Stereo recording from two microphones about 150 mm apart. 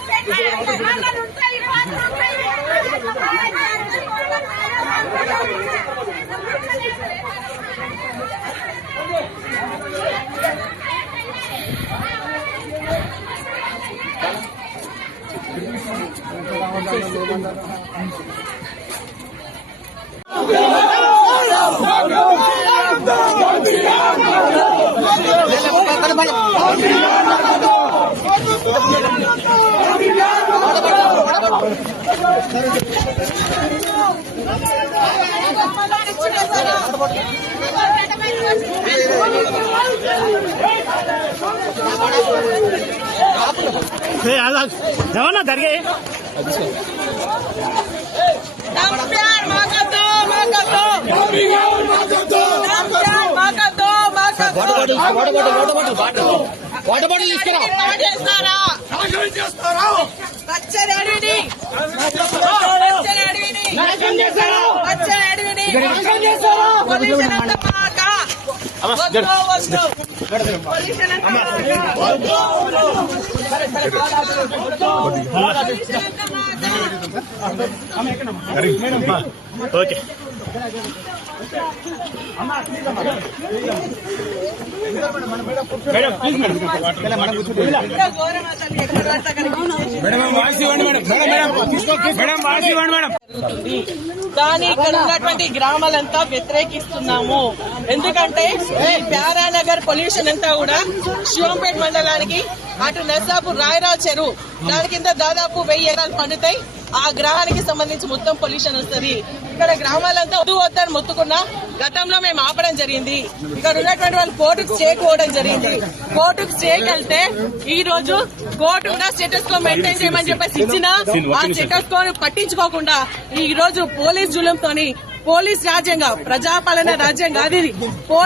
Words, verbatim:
ఏమన్నా జరిగాయి water bottle తీసుకురా పచ్చని అడవిని పచ్చని అడవిని పచ్చని అడవిని పొల్యూషన్ అంతా మాక వద్దు వద్దు పొల్యూషన్ అంతా వద్దు ఓకే దాని ఇక్కడ ఉన్నటువంటి గ్రామాలంతా వ్యతిరేకిస్తున్నాము. ఎందుకంటే ఈ ప్యారానగర్ పొల్యూషన్ అంతా కూడా శివంపేట మండలానికి అటు నర్సాపూర్ రాయరావు చెరువు దాని కింద దాదాపు వెయ్యి ఎకరాలు పండుతాయి. ఆ గ్రహానికి సంబంధించి మొత్తం పొల్యూషన్ వస్తుంది. ఇక్కడ గ్రామాలంతా వద్దు వద్దని మొత్తుకున్నా గతంలో మేము ఆపడం జరిగింది. ఇక్కడ ఉన్నటువంటి వాళ్ళు కోర్టుకు స్టేకి పోవడం జరిగింది. కోర్టుకు స్టేకి వెళ్తే ఈ రోజు కోర్టు కూడా స్టేటస్ కో మెయింటైన్ చేయమని చెప్పేసి ఇచ్చినా ఆ స్టేటస్ కో పట్టించుకోకుండా ఈ రోజు పోలీస్ జులంతోని పోలీస్ రాజ్యంగా ప్రజాపాలన రాజ్యం కాదు ఇది.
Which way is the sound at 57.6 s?
Centre (ahead or behind).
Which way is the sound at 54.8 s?
45° right (ahead or behind).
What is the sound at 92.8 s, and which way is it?
A man's voice, 10° left (ahead or behind).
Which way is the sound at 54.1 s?
10° right (ahead or behind).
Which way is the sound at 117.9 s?
10° right (ahead or behind).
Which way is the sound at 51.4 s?
45° left (ahead or behind).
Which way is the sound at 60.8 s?
Centre (ahead or behind).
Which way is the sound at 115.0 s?
5° right (ahead or behind).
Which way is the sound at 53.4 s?
5° left (ahead or behind).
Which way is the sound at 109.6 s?
Centre (ahead or behind).